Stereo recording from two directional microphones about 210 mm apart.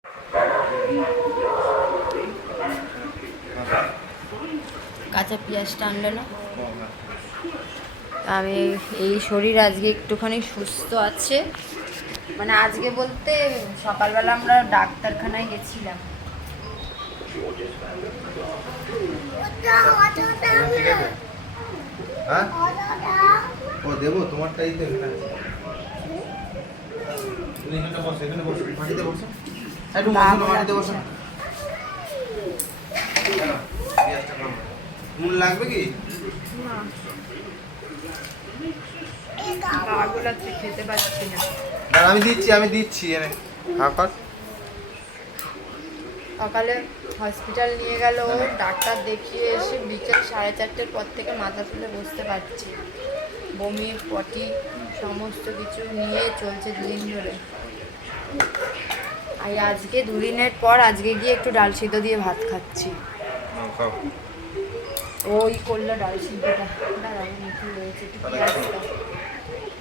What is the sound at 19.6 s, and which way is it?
A child's voice, 50° left (ahead or behind).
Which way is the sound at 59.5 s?
20° right (ahead or behind).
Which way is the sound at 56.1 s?
15° right (ahead or behind).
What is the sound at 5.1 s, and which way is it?
Speech, 25° left (ahead or behind).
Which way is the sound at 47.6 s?
15° right (ahead or behind).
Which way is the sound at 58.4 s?
30° left (ahead or behind).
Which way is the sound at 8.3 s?
Centre (ahead or behind).